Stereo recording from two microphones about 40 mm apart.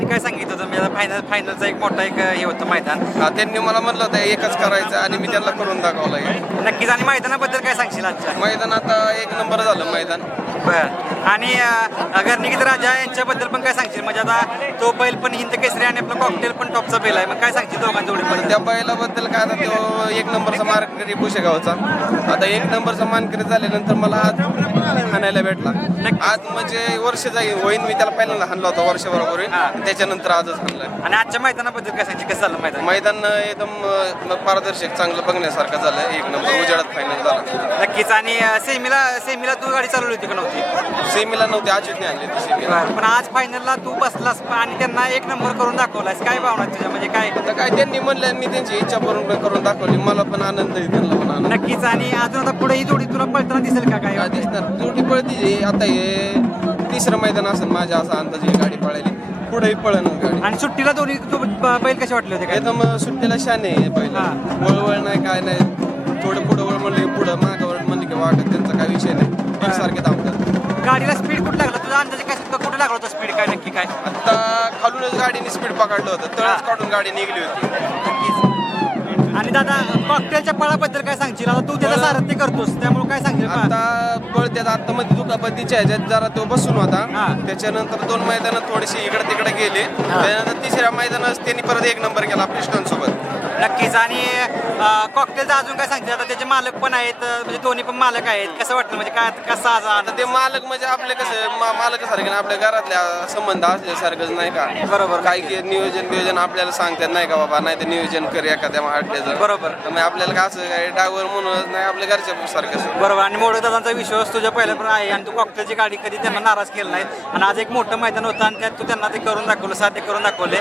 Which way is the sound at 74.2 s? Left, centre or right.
Centre.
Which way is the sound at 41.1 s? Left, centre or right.
Centre.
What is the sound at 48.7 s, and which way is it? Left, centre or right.
Speech, centre.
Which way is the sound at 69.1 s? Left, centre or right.
Centre.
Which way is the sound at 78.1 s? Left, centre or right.
Centre.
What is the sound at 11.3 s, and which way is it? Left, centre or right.
Speech, centre.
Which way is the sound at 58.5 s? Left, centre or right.
Left.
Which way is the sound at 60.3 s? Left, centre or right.
Centre.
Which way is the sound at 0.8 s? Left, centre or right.
Centre.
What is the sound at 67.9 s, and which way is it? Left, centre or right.
Music, centre.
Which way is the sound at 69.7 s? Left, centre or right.
Centre.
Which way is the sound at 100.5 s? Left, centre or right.
Centre.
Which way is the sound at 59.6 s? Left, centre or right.
Centre.